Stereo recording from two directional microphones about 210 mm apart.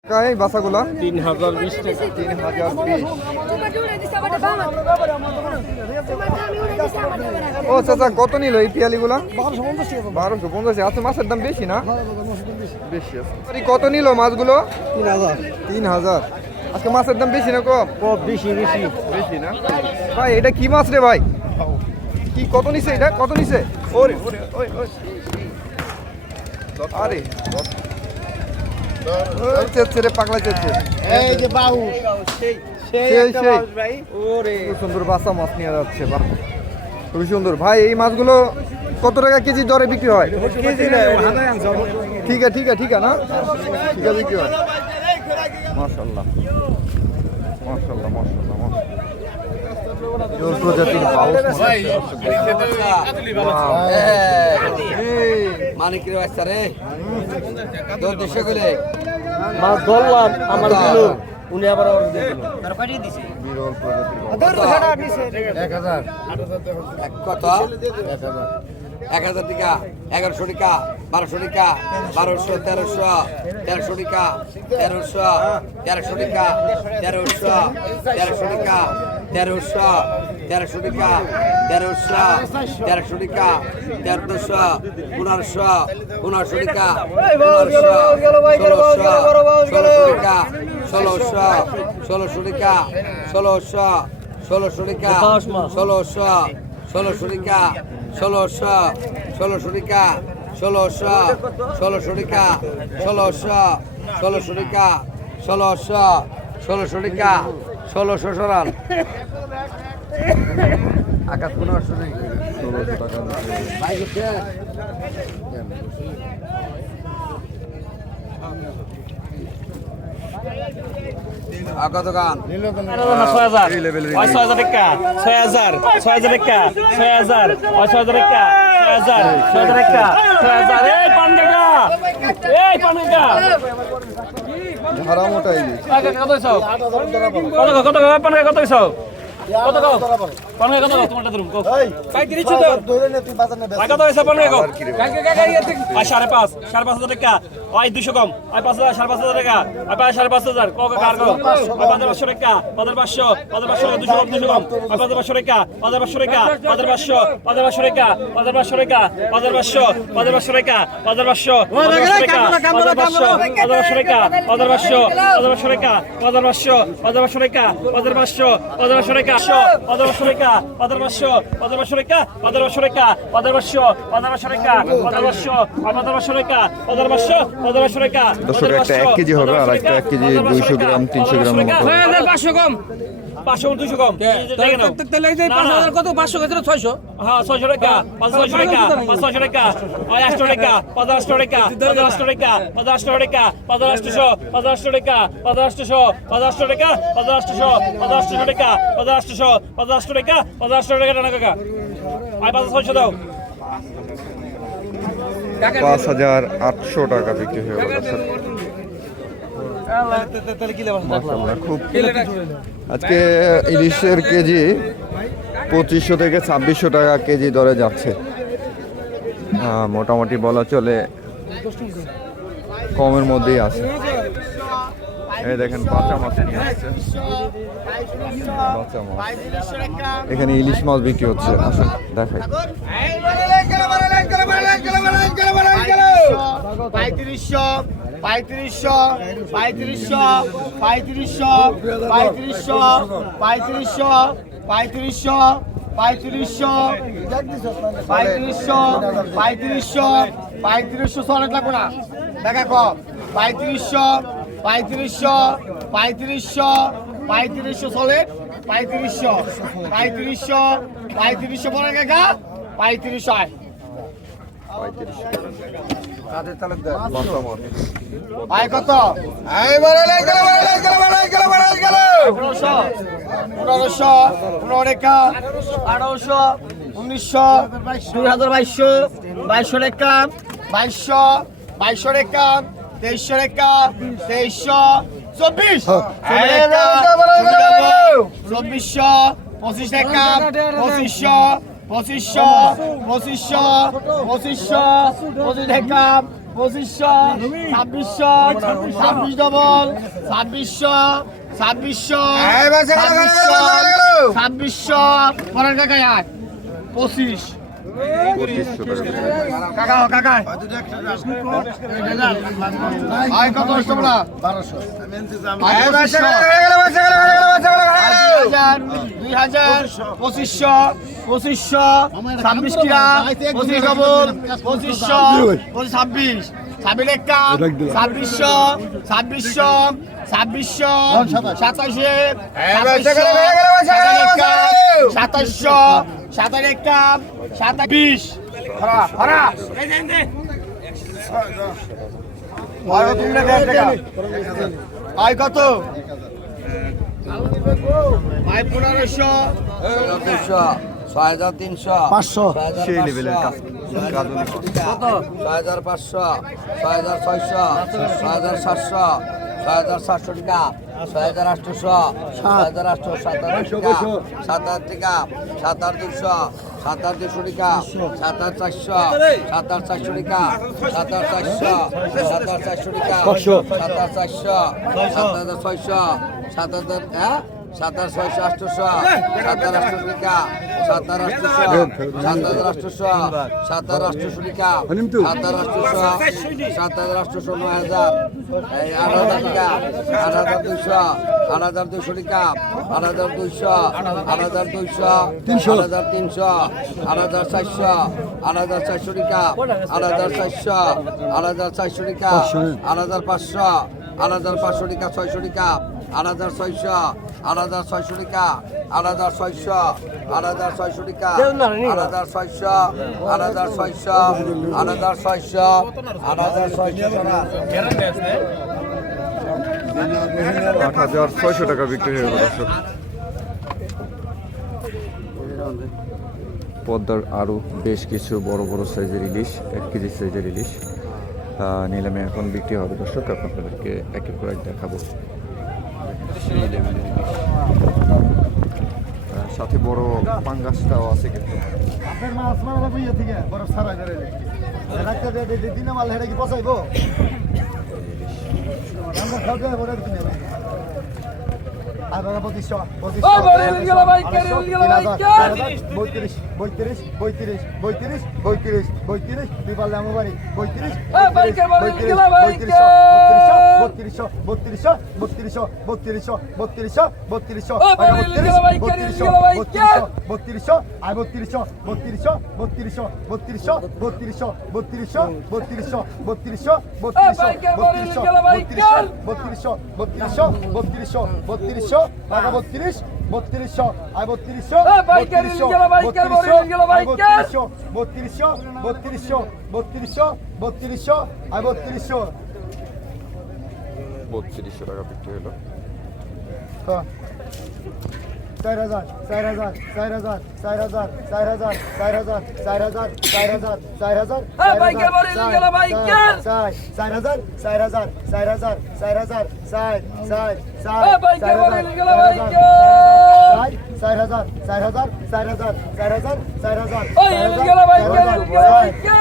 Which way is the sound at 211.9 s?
55° left (ahead or behind).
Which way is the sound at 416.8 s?
30° left (ahead or behind).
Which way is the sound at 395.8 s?
20° left (ahead or behind).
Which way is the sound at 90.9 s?
30° left (ahead or behind).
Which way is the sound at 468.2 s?
20° left (ahead or behind).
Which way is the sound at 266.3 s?
10° left (ahead or behind).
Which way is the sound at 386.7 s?
20° left (ahead or behind).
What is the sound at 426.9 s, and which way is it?
Speech, 15° left (ahead or behind).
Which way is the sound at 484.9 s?
15° left (ahead or behind).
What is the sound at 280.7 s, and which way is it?
Speech, 20° right (ahead or behind).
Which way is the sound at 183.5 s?
35° left (ahead or behind).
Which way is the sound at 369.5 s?
25° left (ahead or behind).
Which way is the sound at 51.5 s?
50° left (ahead or behind).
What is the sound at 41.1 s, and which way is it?
Speech, 50° right (ahead or behind).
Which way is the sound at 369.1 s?
45° left (ahead or behind).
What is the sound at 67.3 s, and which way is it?
A man's voice, 25° left (ahead or behind).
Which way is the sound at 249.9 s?
30° right (ahead or behind).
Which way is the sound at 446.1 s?
15° right (ahead or behind).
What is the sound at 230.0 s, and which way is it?
A man's voice, 10° right (ahead or behind).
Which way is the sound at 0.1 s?
15° left (ahead or behind).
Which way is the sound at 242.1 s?
25° right (ahead or behind).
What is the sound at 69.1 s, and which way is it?
A man's voice, 25° left (ahead or behind).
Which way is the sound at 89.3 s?
45° left (ahead or behind).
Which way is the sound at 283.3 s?
30° right (ahead or behind).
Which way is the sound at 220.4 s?
10° right (ahead or behind).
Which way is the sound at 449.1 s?
40° left (ahead or behind).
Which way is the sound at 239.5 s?
30° right (ahead or behind).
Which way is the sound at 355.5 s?
20° left (ahead or behind).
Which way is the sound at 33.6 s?
10° left (ahead or behind).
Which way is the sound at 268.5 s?
15° right (ahead or behind).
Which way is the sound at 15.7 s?
15° right (ahead or behind).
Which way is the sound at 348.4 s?
45° right (ahead or behind).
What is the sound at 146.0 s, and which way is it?
A man's voice, 30° left (ahead or behind).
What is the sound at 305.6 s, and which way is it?
Speech, 20° right (ahead or behind).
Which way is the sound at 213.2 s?
25° left (ahead or behind).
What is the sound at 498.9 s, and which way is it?
Speech, 10° right (ahead or behind).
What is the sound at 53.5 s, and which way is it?
A man's voice, 15° left (ahead or behind).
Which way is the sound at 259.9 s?
45° right (ahead or behind).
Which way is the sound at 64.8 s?
50° left (ahead or behind).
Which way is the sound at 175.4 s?
15° left (ahead or behind).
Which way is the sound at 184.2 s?
30° right (ahead or behind).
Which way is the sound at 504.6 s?
15° left (ahead or behind).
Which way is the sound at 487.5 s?
35° right (ahead or behind).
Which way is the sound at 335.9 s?
25° right (ahead or behind).